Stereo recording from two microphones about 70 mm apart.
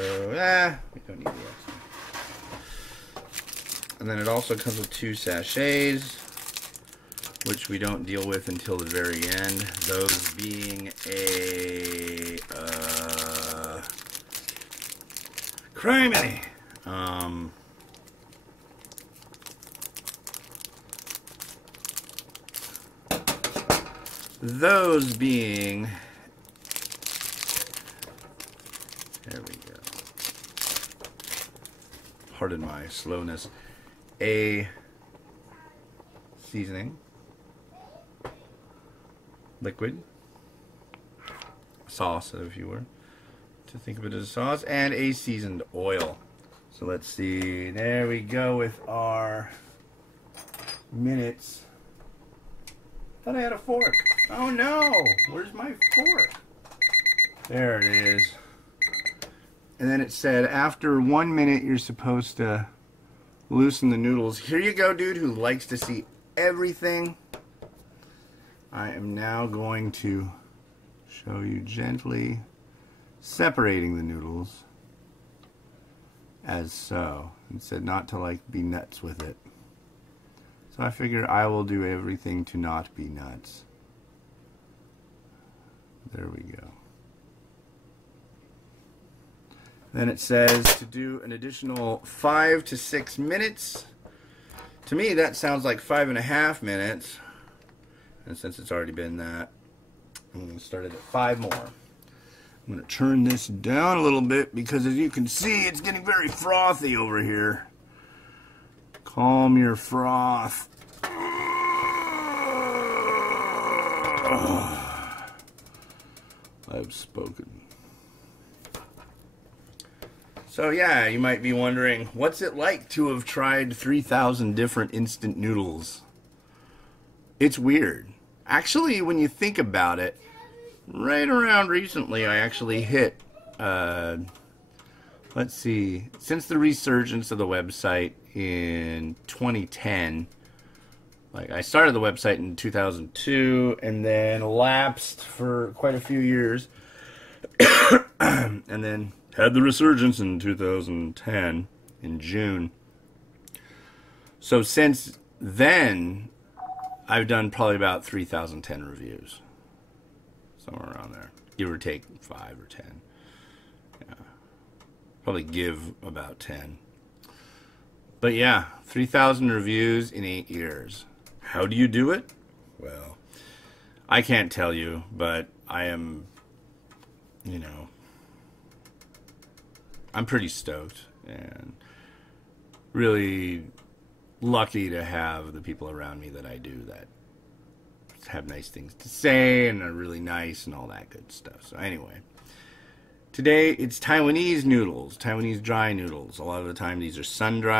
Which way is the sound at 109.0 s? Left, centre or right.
Left.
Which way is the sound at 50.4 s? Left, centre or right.
Left.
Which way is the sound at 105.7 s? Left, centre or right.
Left.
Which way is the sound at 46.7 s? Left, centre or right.
Centre.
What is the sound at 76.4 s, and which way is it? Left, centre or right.
Speech, left.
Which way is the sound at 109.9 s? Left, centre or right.
Left.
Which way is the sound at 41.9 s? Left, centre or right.
Centre.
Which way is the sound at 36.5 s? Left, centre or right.
Centre.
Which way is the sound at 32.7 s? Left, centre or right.
Centre.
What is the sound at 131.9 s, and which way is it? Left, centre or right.
Speech, centre.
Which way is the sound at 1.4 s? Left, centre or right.
Centre.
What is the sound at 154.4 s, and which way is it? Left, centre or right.
Speech, centre.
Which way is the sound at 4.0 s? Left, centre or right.
Centre.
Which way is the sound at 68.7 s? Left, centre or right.
Left.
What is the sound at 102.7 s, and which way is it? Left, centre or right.
Speech, centre.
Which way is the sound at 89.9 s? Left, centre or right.
Left.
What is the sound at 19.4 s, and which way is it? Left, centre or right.
Crumpling, centre.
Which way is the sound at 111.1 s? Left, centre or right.
Left.